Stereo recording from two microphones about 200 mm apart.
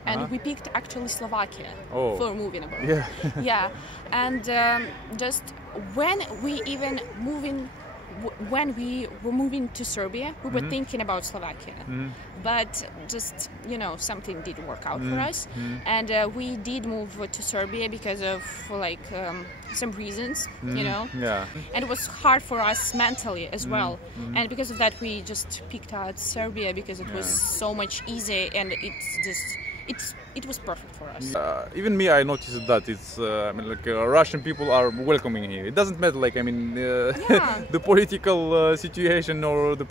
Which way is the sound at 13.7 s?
30° left (ahead or behind).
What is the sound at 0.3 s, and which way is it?
Speech, 25° left (ahead or behind).